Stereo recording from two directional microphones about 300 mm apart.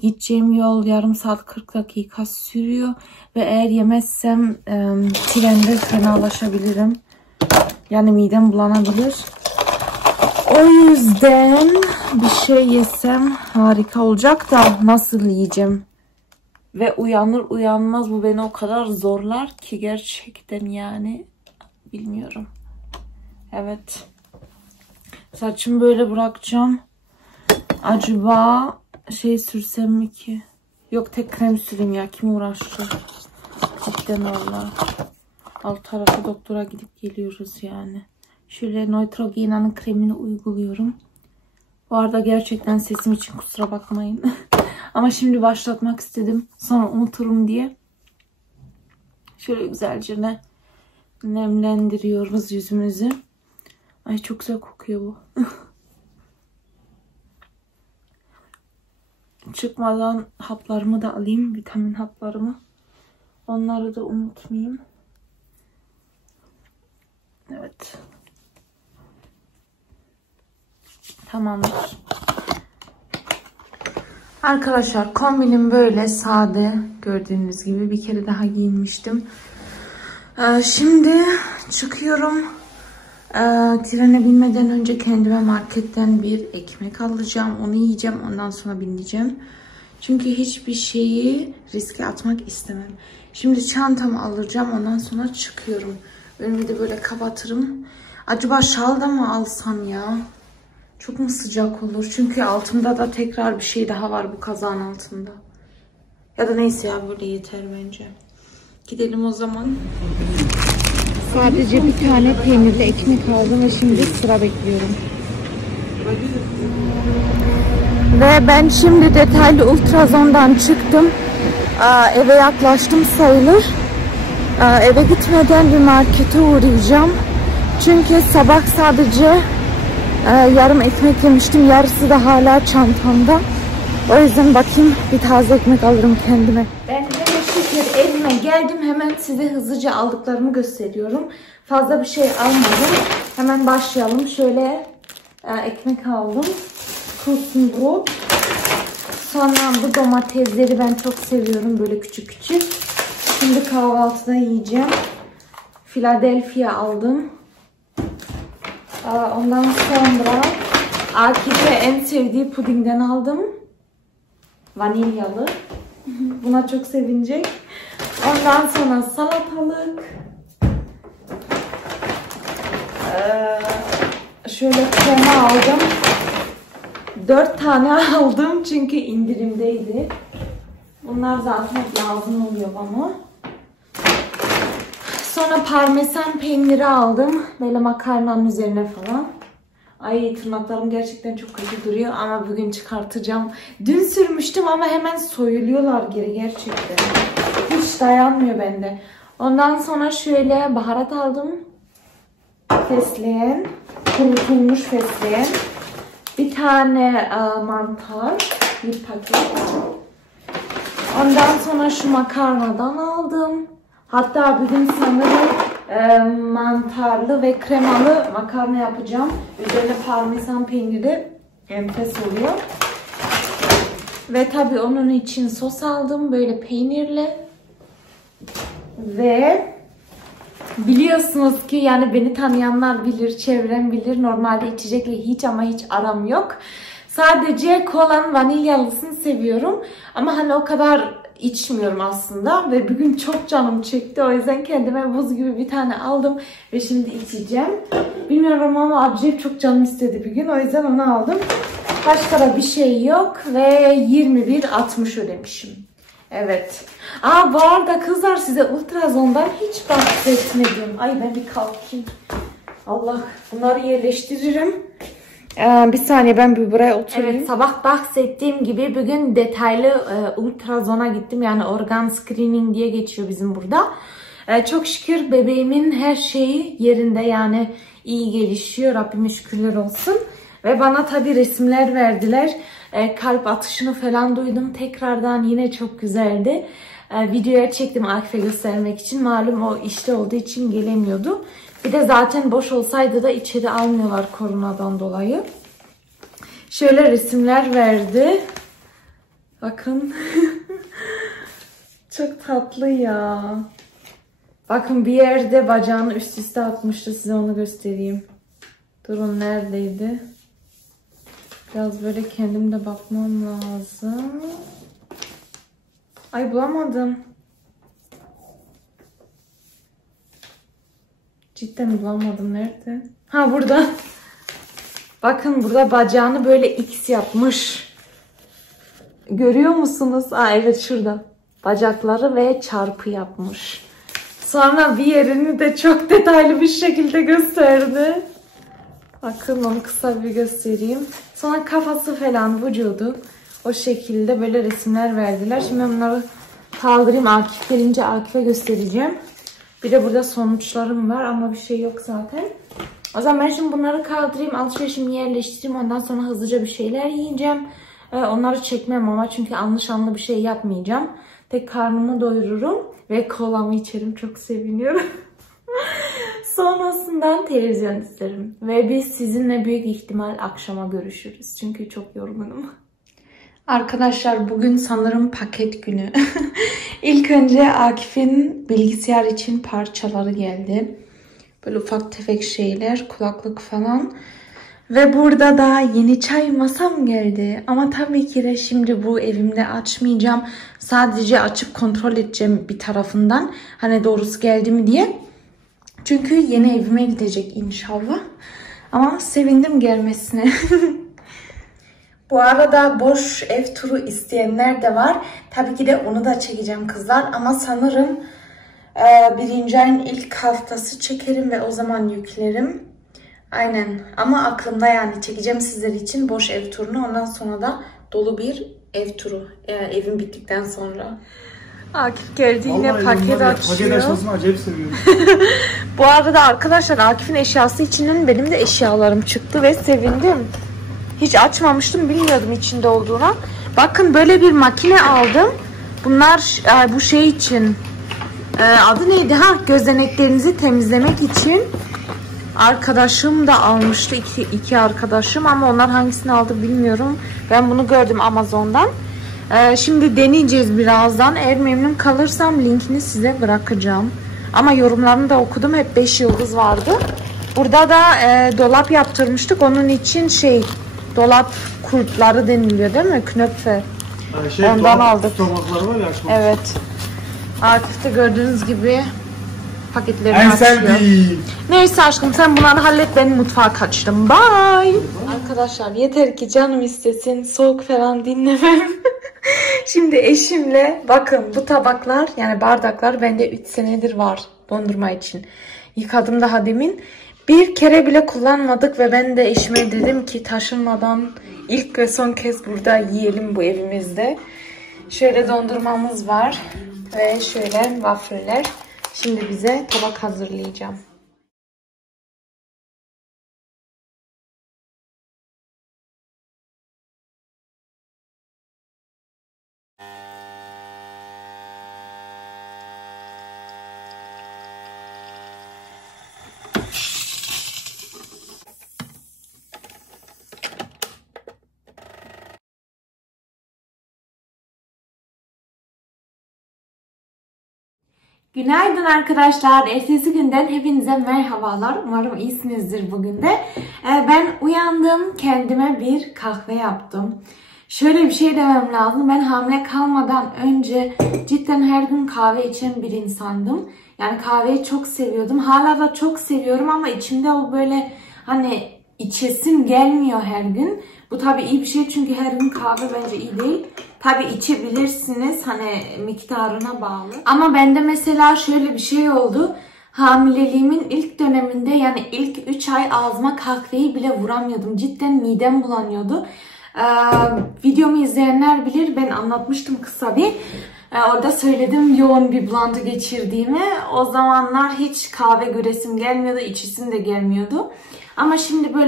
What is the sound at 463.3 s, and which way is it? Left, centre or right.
Speech, centre.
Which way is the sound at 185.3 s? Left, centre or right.
Centre.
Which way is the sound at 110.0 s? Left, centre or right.
Centre.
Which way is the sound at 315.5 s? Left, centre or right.
Centre.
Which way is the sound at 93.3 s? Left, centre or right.
Centre.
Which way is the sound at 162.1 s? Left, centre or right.
Centre.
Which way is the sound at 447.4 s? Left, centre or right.
Centre.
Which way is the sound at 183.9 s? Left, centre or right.
Centre.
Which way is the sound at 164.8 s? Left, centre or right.
Centre.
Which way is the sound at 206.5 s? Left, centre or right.
Centre.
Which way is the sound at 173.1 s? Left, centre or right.
Centre.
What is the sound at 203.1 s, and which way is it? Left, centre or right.
Speech, centre.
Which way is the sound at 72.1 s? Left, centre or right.
Centre.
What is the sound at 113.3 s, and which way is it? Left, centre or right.
Speech, right.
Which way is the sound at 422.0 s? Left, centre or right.
Centre.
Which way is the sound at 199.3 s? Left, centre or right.
Centre.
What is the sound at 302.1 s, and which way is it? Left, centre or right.
A man's voice, centre.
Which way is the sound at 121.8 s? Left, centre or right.
Centre.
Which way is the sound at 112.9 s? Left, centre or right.
Centre.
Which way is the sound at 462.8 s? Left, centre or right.
Centre.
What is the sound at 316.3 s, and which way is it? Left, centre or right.
A man's voice, centre.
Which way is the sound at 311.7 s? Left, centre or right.
Centre.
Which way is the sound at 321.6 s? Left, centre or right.
Centre.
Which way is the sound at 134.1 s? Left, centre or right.
Centre.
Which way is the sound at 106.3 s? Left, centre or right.
Centre.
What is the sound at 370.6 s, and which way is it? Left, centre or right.
Speech, centre.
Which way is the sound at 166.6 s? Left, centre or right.
Centre.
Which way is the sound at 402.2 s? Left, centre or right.
Centre.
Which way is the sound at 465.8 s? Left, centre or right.
Centre.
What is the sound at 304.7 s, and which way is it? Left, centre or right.
A man's voice, centre.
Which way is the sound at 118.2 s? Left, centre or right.
Centre.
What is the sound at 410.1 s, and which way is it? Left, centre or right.
A woman's voice, centre.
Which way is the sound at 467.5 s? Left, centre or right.
Centre.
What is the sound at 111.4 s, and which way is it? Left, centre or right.
Speech, right.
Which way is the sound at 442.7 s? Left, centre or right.
Centre.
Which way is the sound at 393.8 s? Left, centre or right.
Centre.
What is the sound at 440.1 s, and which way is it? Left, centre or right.
Speech, centre.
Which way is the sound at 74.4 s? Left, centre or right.
Centre.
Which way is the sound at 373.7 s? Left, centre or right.
Centre.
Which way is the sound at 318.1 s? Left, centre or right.
Centre.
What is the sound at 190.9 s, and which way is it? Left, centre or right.
Speech, centre.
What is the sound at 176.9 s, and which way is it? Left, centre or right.
A woman's voice, centre.